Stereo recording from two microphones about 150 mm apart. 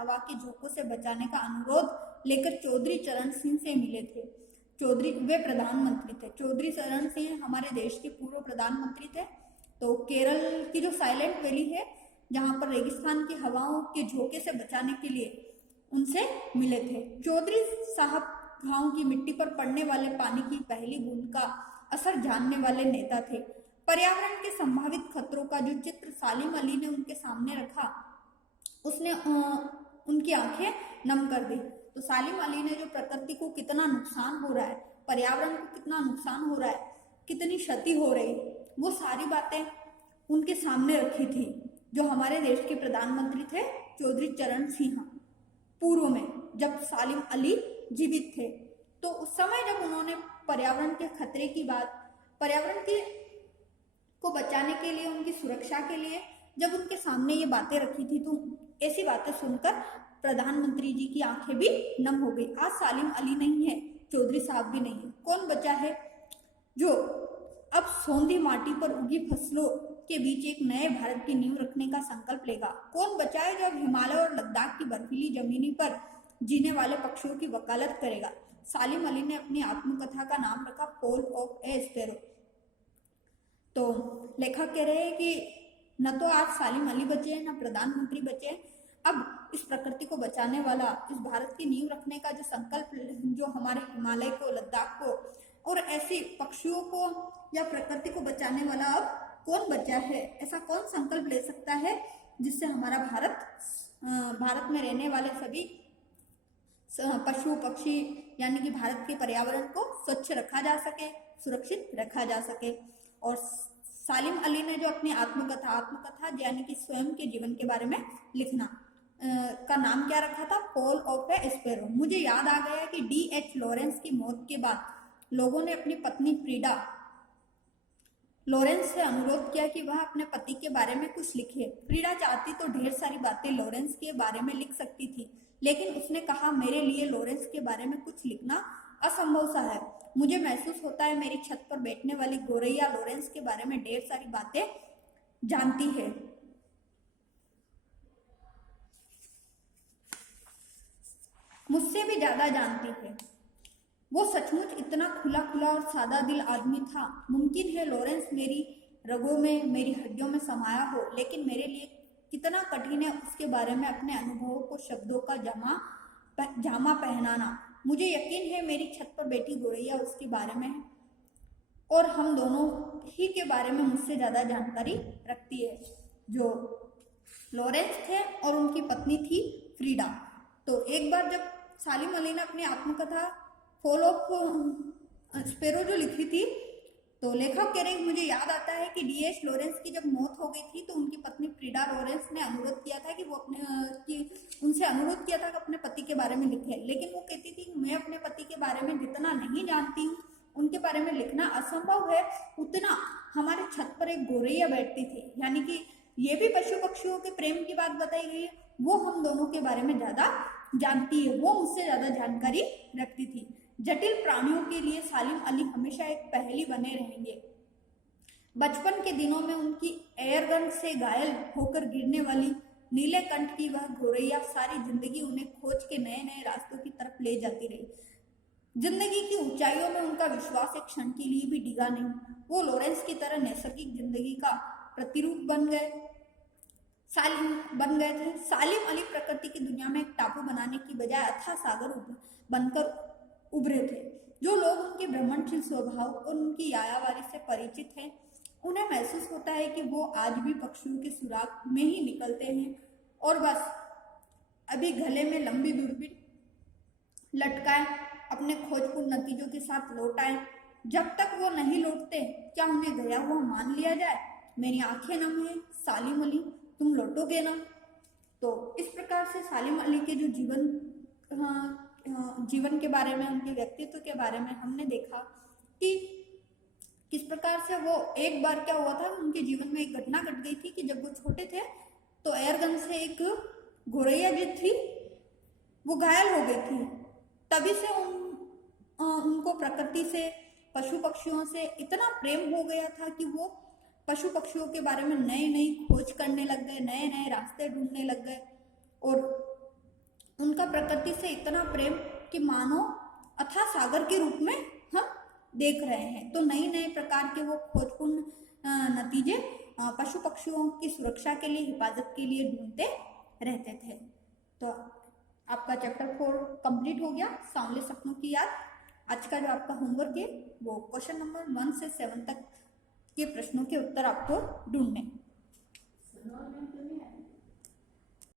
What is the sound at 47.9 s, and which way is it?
A woman's voice, 50° left (ahead or behind).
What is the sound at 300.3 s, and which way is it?
A woman's voice, 50° left (ahead or behind).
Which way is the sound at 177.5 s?
60° left (ahead or behind).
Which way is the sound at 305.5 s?
55° left (ahead or behind).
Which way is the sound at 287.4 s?
50° left (ahead or behind).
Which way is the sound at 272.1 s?
55° left (ahead or behind).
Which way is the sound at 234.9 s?
50° left (ahead or behind).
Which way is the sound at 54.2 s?
55° left (ahead or behind).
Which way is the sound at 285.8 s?
55° left (ahead or behind).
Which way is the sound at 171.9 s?
50° left (ahead or behind).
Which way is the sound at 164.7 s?
50° left (ahead or behind).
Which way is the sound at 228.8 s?
55° left (ahead or behind).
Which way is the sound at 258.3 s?
55° left (ahead or behind).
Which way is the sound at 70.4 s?
50° left (ahead or behind).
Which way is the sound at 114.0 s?
50° left (ahead or behind).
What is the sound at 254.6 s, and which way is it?
A woman's voice, 55° left (ahead or behind).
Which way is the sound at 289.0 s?
55° left (ahead or behind).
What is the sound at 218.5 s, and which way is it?
A woman's voice, 55° left (ahead or behind).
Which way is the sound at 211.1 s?
50° left (ahead or behind).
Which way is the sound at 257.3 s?
55° left (ahead or behind).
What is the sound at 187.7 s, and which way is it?
A woman's voice, 50° left (ahead or behind).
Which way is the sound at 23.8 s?
55° left (ahead or behind).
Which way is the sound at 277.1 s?
50° left (ahead or behind).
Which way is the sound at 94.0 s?
50° left (ahead or behind).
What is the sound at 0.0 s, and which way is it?
A woman's voice, 55° left (ahead or behind).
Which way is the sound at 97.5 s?
60° left (ahead or behind).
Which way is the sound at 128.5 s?
50° left (ahead or behind).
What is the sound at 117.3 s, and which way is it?
A woman's voice, 50° left (ahead or behind).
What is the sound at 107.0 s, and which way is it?
A woman's voice, 50° left (ahead or behind).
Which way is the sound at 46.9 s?
50° left (ahead or behind).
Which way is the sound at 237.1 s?
50° left (ahead or behind).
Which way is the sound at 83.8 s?
50° left (ahead or behind).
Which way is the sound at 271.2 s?
50° left (ahead or behind).